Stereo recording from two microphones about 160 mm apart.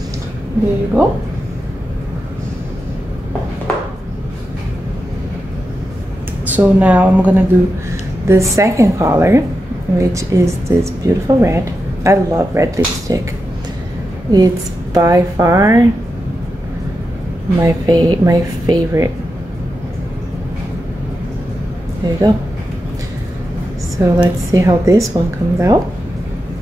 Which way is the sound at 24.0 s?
15° right (ahead or behind).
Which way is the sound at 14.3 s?
20° right (ahead or behind).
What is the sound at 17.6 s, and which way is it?
A woman's voice, 20° right (ahead or behind).